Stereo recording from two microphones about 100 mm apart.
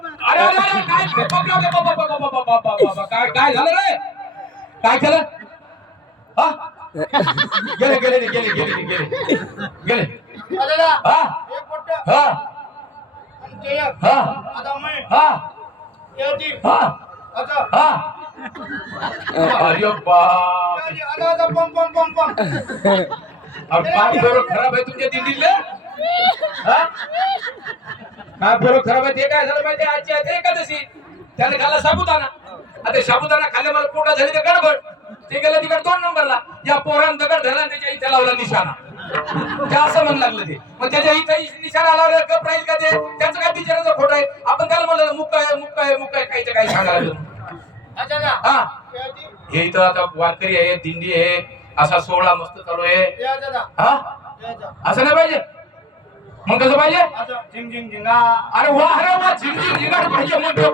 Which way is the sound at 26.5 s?
30° left (ahead or behind).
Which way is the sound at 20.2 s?
50° left (ahead or behind).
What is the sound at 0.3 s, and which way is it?
A man's voice, 45° left (ahead or behind).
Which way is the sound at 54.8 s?
45° left (ahead or behind).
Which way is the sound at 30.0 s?
70° left (ahead or behind).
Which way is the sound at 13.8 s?
50° left (ahead or behind).